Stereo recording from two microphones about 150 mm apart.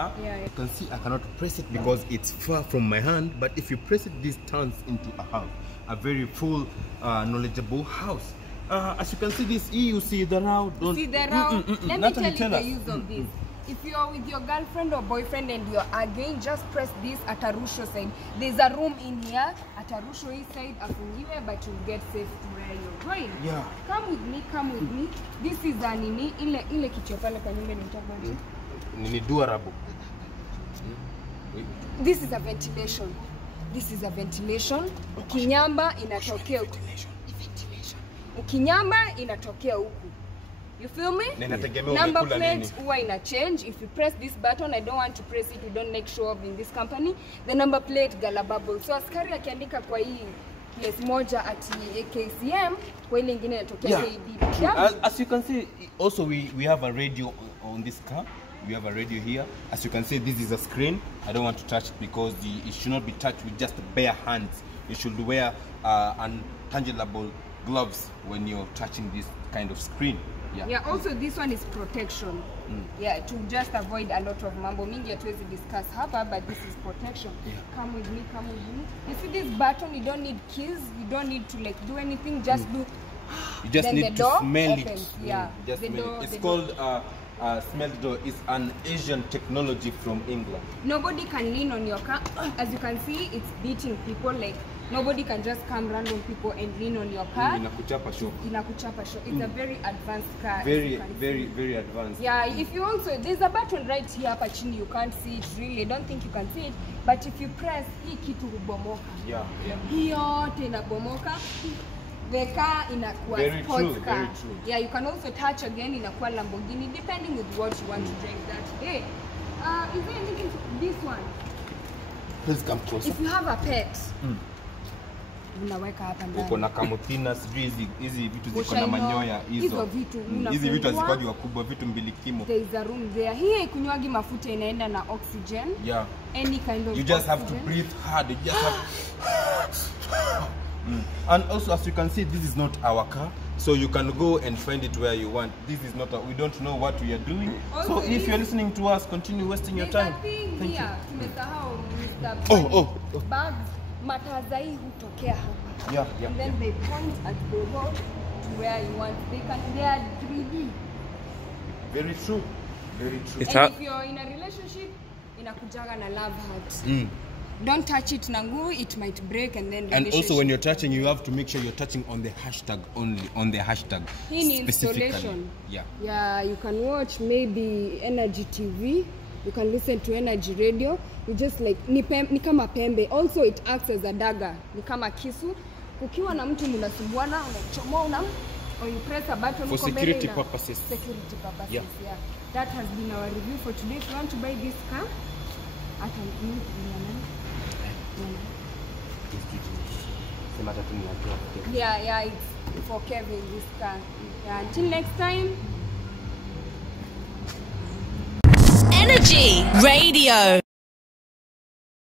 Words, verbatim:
Yeah, yeah. You can see I cannot press it because it's far from my hand, but if you press it, this turns into a house, a very full, uh, knowledgeable house. Uh, as you can see this, you see the row. Don't, see the row. Mm, mm, mm, Let me tell you tell the us. use of mm, this. Mm. If you are with your girlfriend or boyfriend and you're again, just press this at Arusho side. There's a room in here at Arusho east side, afungiwe, but you'll get safe to where you're going. Yeah. Come with me, come with me. This is a nini, ile ile kichwa pale kwa nyumba ni mtagani. Nini durable. This is a ventilation. This is a ventilation. Ukinyamba inatokea huku. Ukinyamba inatokea huku. You feel me? Number plate huwa ina change. If you press this button, I don't want to press it, we don't make show of in this company. The number plate gala bubble. So askari akiandika kwa hii place moja ati K C M, kwa ile ingine inatokea K B. Yeah. As, as you can see, also we we have a radio on this car. We have a radio here. As you can see, this is a screen. I don't want to touch it because the, it should not be touched with just bare hands. You should wear uh, untangible gloves when you're touching this kind of screen. Yeah. Yeah, also this one is protection. Mm. Yeah, to just avoid a lot of mambo mingi to discuss hapa, but this is protection. Yeah. Come with me, come with me. You see this button, you don't need keys, you don't need to like do anything, just mm. do. You just then need the to smell opens. it. Yeah. Mm. Just smell door, it. It's called uh, uh, smell the door. It's an Asian technology from England. Nobody can lean on your car. As you can see, it's beating people like. Nobody can just come random people and lean on your car. In a kuchapa show. In a kuchapa show. It's mm. a very advanced car. Very, very, see. very advanced. Yeah, if you also, there's a button right here, Pachini, you can't see it really. I don't think you can see it. But if you press, hii kitu hubomoka. Yeah, yeah. Hiyo tena bomoka. The car in a very sports true, car. Very true. Yeah, you can also touch again in a Lamborghini, depending with what you want mm. to drive that day. Uh, is there anything to this one? Please come closer. If you have a pet, mm. unaweka hapa ndani. Uko na kamutina, hizi hizi vitu ziko na manyoya hizo. Hizo vitu unafungua. Hizi vitu hazikodi wakubwa, vitu mbili kimo. There is a room there. Hii ikunywagi mafuta inaenda na oxygen. Yeah. Any kind of You just oxygen. have to breathe hard. You just have mm. And also, as you can see, this is not our car, so you can go and find it where you want. This is not a, we don't know what we are doing. Also, so if you're listening to us, continue wasting your time. Thank here. you. Oh, oh, oh. Bags. Matazai hutokea hapa. Yeah, yeah. And then yeah. they point at the road to where you want. They can. They are three D. Very true. Very true. It's and if you're in a relationship, inakujaga na love heart. Mm. Don't touch it nangu, it might break and then. And also when you're touching, you have to make sure you're touching on the hashtag only, on the hashtag. In installation. Yeah. Yeah, you can watch maybe Energy T V. You can listen to Energy Radio. You just like ni, pem, ni kama pembe. Also it acts as a dagger. Ni kama kisu. Ukiwa na mtu mnasumbuana, unachomoa unam, or you press a button. For security purposes. Security purposes. Yeah. yeah. That has been our review for today. If you want to buy this car, at an new Yeah, yeah, it's for Kevin this car. Yeah, until next time. Energy Radio.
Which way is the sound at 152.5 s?
50° left (ahead or behind).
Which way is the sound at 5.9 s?
5° left (ahead or behind).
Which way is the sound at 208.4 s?
Centre (ahead or behind).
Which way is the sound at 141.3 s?
Centre (ahead or behind).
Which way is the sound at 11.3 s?
45° left (ahead or behind).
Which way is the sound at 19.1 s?
Centre (ahead or behind).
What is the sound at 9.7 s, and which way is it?
Speech, 30° left (ahead or behind).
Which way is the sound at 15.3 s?
5° right (ahead or behind).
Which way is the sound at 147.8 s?
5° right (ahead or behind).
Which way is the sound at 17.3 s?
10° left (ahead or behind).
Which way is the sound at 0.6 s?
40° left (ahead or behind).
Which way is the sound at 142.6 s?
15° left (ahead or behind).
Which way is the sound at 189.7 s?
75° left (ahead or behind).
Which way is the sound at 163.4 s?
15° left (ahead or behind).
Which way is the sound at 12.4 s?
15° left (ahead or behind).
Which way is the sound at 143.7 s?
5° left (ahead or behind).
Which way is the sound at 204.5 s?
Centre (ahead or behind).